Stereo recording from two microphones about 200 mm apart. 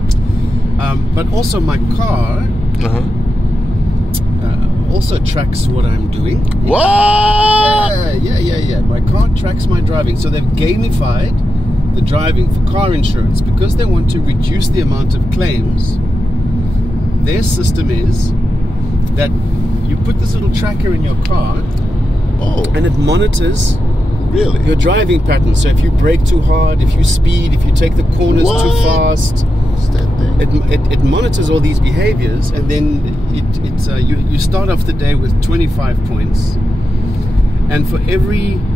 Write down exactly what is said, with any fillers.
Um, but also my car uh-huh. uh, also tracks what I'm doing. What? Yeah, yeah, yeah, yeah. My car tracks my driving. So they've gamified the driving for car insurance because they want to reduce the amount of claims. Their system is that you put this little tracker in your car oh. and it monitors really? your driving pattern. So if you brake too hard, if you speed, if you take the corners what? too fast, it, it, it monitors all these behaviors, and then it, it, uh, you, you start off the day with twenty-five points, and for every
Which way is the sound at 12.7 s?
25° right (ahead or behind).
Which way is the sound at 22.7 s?
60° right (ahead or behind).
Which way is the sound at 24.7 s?
65° right (ahead or behind).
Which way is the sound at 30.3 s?
65° right (ahead or behind).